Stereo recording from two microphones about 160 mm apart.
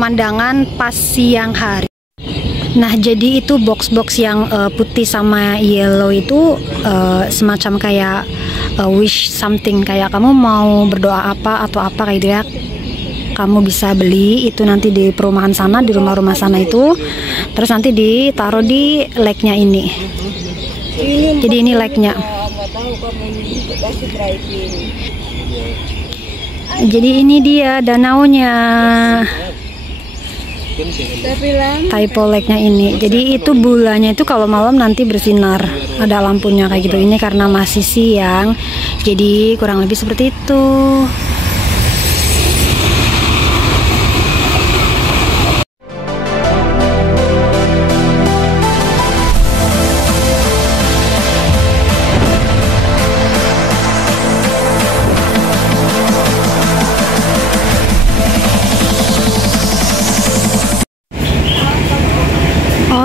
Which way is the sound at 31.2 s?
75° right (ahead or behind).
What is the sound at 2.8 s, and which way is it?
A woman's voice, centre (ahead or behind).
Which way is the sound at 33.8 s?
10° right (ahead or behind).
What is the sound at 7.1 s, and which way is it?
A woman's voice, 10° left (ahead or behind).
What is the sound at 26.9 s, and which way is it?
Speech, 10° right (ahead or behind).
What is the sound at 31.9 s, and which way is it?
Speech, 5° right (ahead or behind).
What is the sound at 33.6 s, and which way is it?
Speech, 10° left (ahead or behind).